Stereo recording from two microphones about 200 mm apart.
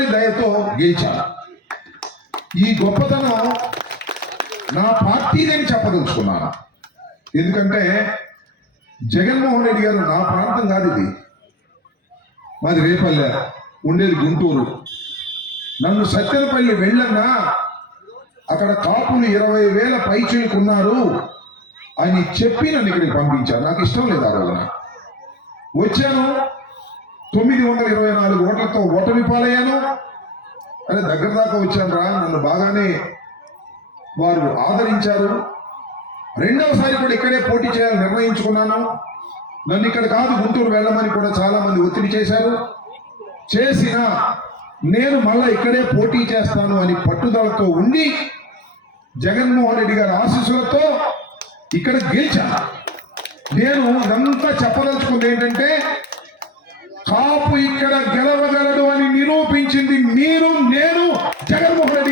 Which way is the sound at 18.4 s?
50° left (ahead or behind).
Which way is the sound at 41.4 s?
50° left (ahead or behind).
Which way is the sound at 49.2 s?
50° left (ahead or behind).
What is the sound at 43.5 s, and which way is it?
A man's voice, 50° left (ahead or behind).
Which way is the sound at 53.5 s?
50° left (ahead or behind).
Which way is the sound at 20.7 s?
50° left (ahead or behind).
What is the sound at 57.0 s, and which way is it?
A man's voice, 50° left (ahead or behind).